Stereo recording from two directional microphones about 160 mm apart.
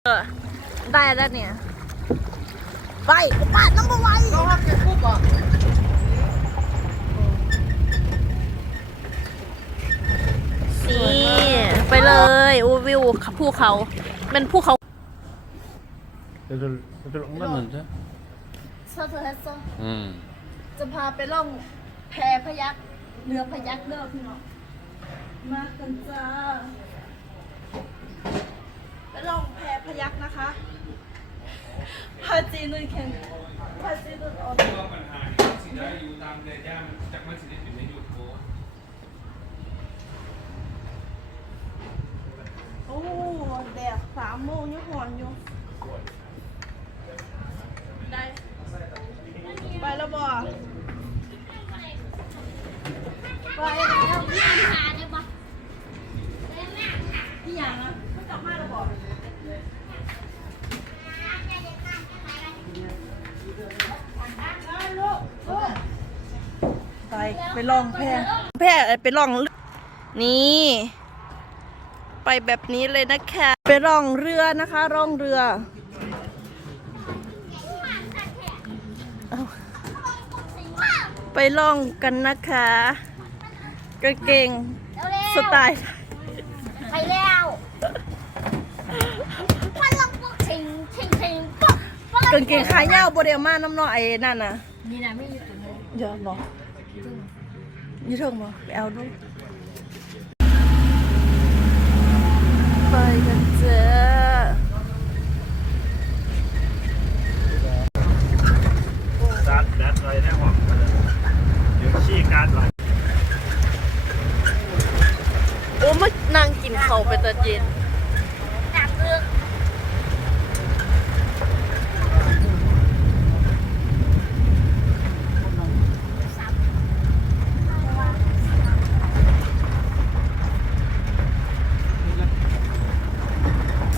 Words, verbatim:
เออได้แล้วเนี่ยไปปาดน้ำมันไว้เราเก็บปุ๊บอ่ะนี่ไปเลยอูวิวภูเขาเป็นภูเขาเซอร์เซอร์เฮสซ์จะพาไปล่องแพพยัคฆ์เรือพยัคฆ์เด้อพี่น้องมากันจ้าไปล่องแพพยัคฆ์นะคะพาจีนุ่นแข่งพาจีนุ่นออกตัวปัญหาสิได้อยู่ตามเรือย่ามจากมันสิได้อยู่ในยูทูบโอ้แดดสามโมงยังหอนอยู่ได้ไปแล้วบ่ไปแล้วพี่หาได้ปะพี่อย่างอ่ะไม่กลับมาแล้วบ่ไปไปลองแพแพไปลองนี่ไปแบบนี้เลยนะคะไปลองเรือนะคะล่องเรือไปล่องกันนะคะกางเกงสไตล์ไปแล้วกางเกงขายาวโบเดียมาน้ำน้อยไอ้นั่นน่ะนี่นะไม่อยู่ตรงนี้เยอะบอกยืดเถิงบอกไปเอาด้วยไปกันเจ้าดัดดัดอะไรแน่หวังเดี๋ยวชี้การไหลโอ้มานั่งกินข้าวไปตอนเย็นดัดเลือก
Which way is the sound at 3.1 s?
20° left (ahead or behind).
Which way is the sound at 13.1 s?
Centre (ahead or behind).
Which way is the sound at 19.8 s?
30° left (ahead or behind).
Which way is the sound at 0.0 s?
5° left (ahead or behind).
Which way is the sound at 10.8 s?
10° left (ahead or behind).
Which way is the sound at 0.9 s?
20° left (ahead or behind).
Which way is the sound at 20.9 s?
10° left (ahead or behind).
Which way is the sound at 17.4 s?
25° left (ahead or behind).